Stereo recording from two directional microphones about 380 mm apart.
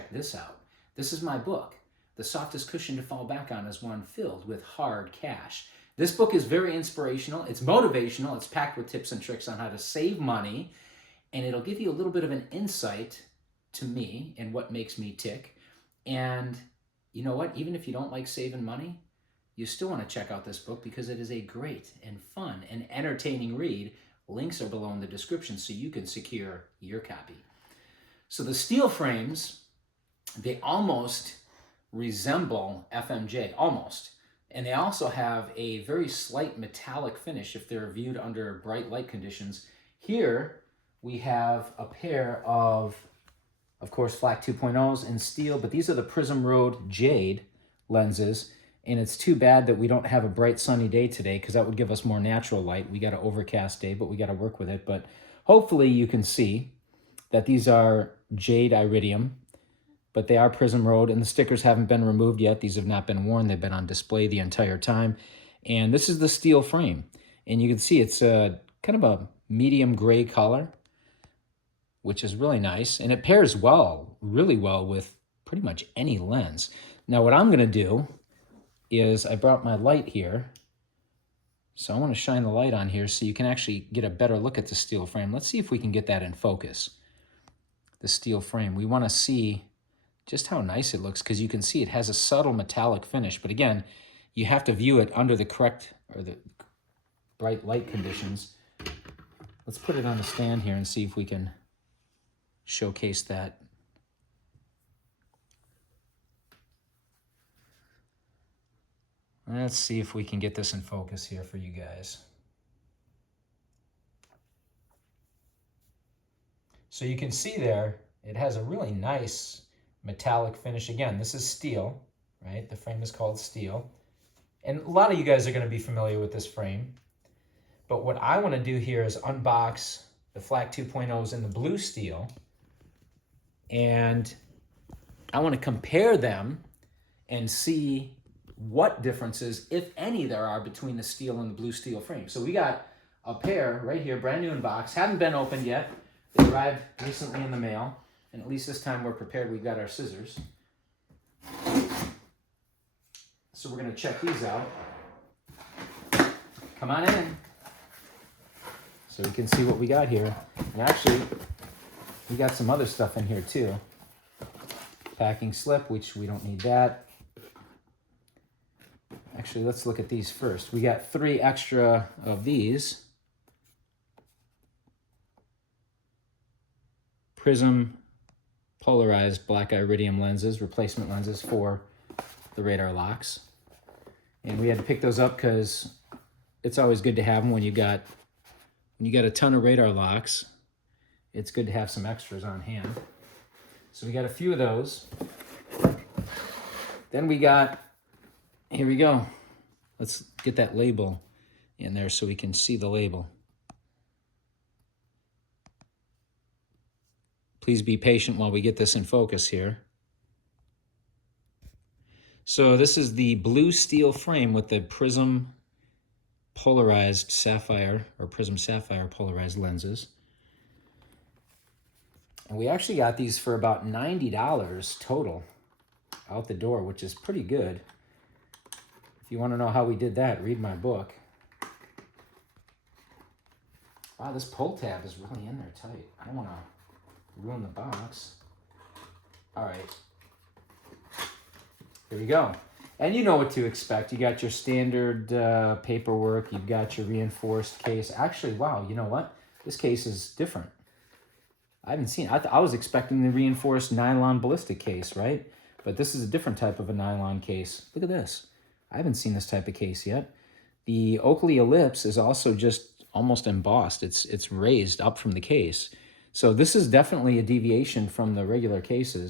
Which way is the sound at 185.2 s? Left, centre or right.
Left.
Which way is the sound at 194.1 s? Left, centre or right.
Centre.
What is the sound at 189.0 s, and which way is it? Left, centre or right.
Speech, centre.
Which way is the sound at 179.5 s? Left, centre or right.
Centre.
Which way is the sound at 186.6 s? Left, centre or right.
Centre.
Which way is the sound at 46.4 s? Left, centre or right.
Centre.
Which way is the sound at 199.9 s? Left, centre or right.
Centre.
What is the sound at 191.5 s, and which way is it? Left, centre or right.
Speech, centre.